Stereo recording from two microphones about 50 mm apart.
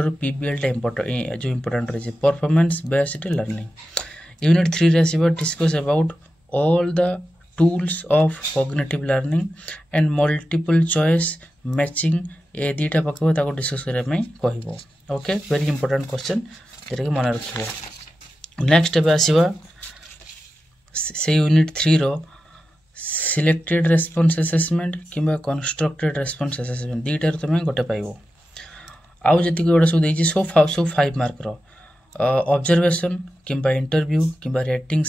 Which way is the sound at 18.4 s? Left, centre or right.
Centre.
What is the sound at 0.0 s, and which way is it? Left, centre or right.
Speech, left.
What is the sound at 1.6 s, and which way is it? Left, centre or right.
Speech, centre.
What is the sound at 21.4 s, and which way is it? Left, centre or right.
Speech, centre.